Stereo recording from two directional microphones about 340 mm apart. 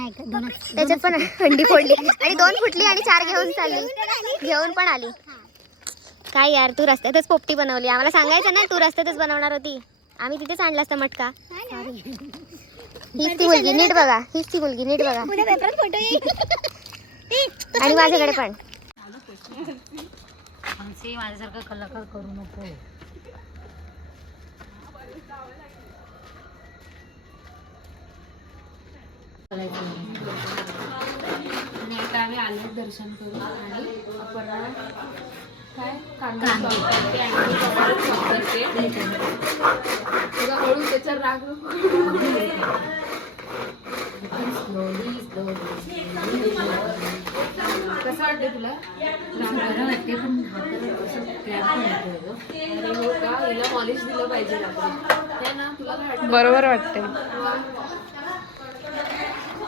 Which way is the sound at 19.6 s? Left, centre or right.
Right.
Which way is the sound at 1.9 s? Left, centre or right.
Right.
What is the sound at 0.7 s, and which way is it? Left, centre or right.
A woman's voice, centre.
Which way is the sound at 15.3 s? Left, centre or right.
Right.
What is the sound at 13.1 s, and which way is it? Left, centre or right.
A woman's voice, centre.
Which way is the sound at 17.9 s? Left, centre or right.
Centre.